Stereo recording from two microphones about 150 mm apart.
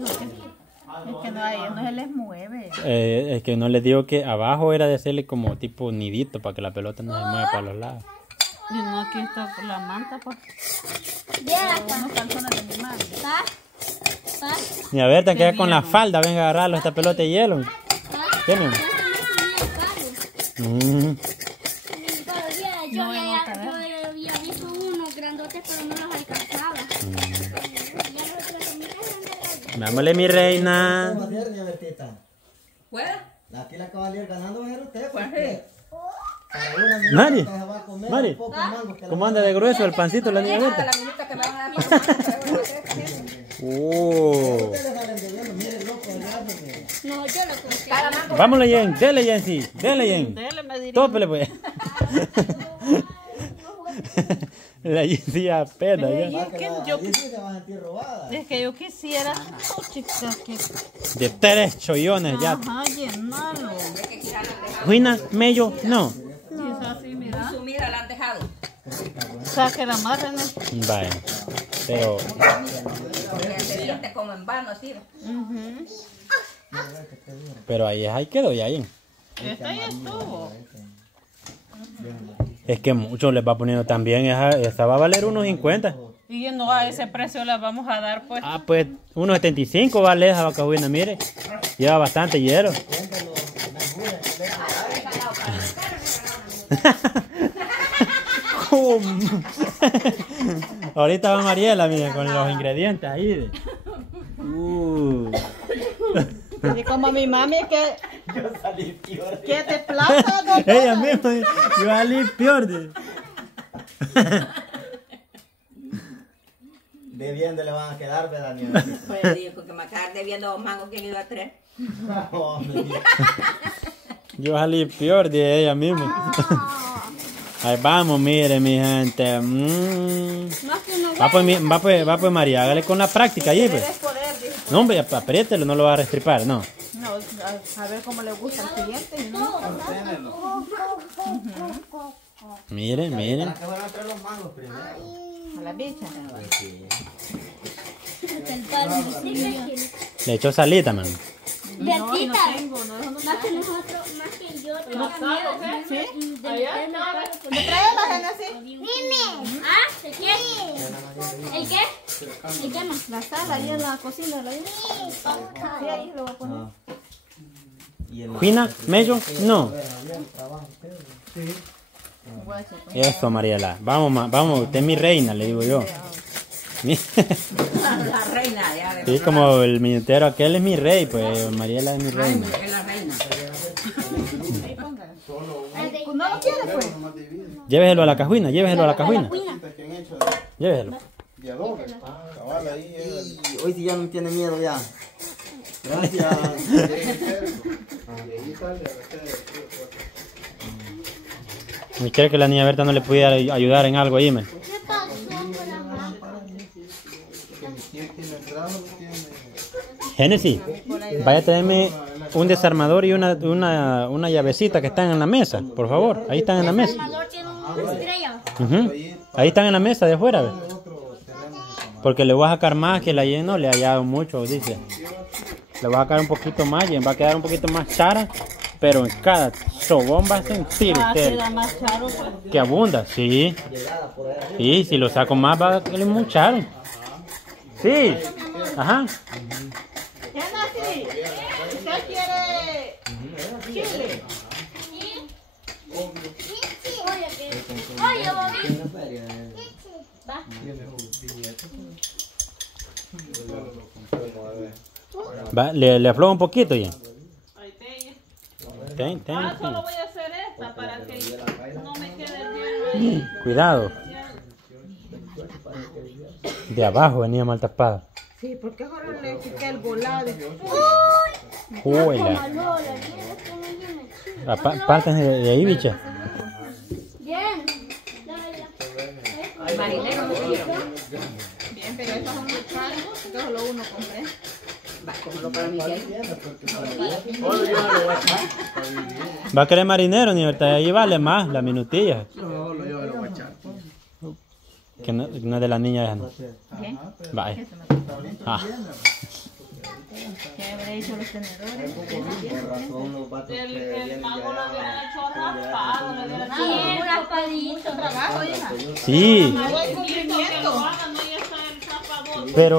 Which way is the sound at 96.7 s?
15° right (ahead or behind).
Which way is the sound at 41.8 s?
25° right (ahead or behind).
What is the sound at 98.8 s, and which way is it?
Speech, 35° left (ahead or behind).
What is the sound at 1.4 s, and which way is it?
A woman's voice, 10° left (ahead or behind).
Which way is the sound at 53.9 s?
5° right (ahead or behind).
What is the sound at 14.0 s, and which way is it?
Dishes, 25° left (ahead or behind).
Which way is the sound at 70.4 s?
15° left (ahead or behind).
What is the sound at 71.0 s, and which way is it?
Music, 5° left (ahead or behind).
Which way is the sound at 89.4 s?
5° right (ahead or behind).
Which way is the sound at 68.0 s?
35° left (ahead or behind).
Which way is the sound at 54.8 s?
5° right (ahead or behind).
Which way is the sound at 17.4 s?
20° right (ahead or behind).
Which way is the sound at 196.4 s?
Centre (ahead or behind).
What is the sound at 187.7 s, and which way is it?
A man's voice, 5° right (ahead or behind).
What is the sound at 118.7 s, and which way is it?
A man's voice, 10° right (ahead or behind).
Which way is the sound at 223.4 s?
5° right (ahead or behind).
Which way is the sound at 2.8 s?
15° right (ahead or behind).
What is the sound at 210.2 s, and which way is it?
Speech, 45° right (ahead or behind).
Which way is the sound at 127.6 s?
Centre (ahead or behind).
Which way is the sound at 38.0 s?
25° right (ahead or behind).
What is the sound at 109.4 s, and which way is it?
Speech, 10° right (ahead or behind).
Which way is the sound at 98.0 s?
10° right (ahead or behind).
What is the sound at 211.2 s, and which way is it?
Speech, 25° right (ahead or behind).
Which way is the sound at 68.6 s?
25° left (ahead or behind).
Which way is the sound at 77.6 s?
15° right (ahead or behind).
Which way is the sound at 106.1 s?
10° right (ahead or behind).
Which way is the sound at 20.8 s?
25° right (ahead or behind).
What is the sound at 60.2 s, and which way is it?
Speech, 10° left (ahead or behind).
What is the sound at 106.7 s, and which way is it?
Speech, 35° right (ahead or behind).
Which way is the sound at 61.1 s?
5° right (ahead or behind).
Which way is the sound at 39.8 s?
15° right (ahead or behind).